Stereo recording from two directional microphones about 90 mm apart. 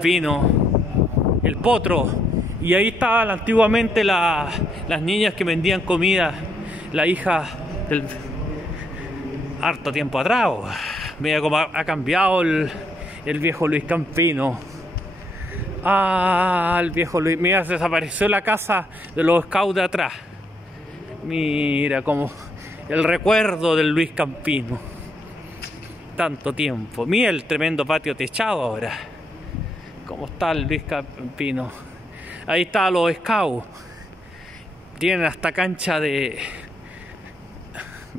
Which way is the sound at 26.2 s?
10° right (ahead or behind).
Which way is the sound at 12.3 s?
15° right (ahead or behind).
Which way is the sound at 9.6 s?
5° right (ahead or behind).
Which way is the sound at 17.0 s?
35° right (ahead or behind).